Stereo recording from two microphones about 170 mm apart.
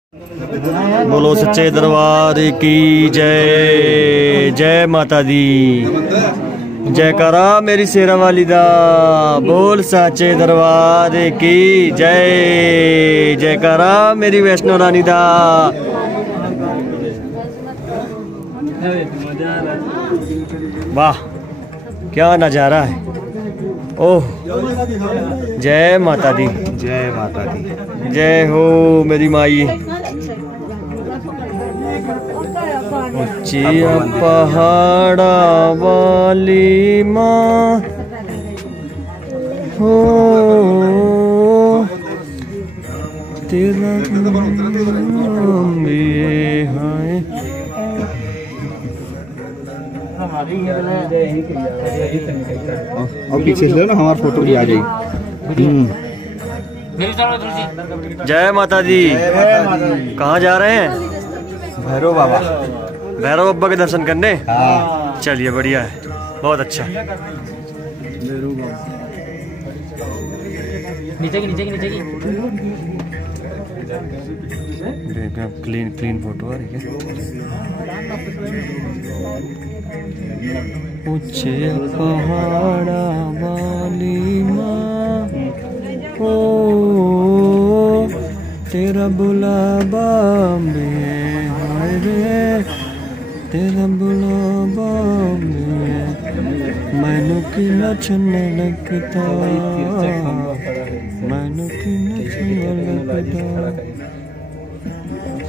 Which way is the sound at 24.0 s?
Centre (ahead or behind).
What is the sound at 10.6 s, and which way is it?
Mantra, 5° right (ahead or behind).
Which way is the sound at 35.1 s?
15° right (ahead or behind).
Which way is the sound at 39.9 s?
15° right (ahead or behind).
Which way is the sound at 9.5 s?
5° right (ahead or behind).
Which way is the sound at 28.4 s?
5° right (ahead or behind).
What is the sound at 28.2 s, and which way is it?
Speech, centre (ahead or behind).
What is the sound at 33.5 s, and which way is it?
Speech, centre (ahead or behind).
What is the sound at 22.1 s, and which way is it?
Speech, centre (ahead or behind).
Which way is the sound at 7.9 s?
10° left (ahead or behind).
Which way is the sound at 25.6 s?
Centre (ahead or behind).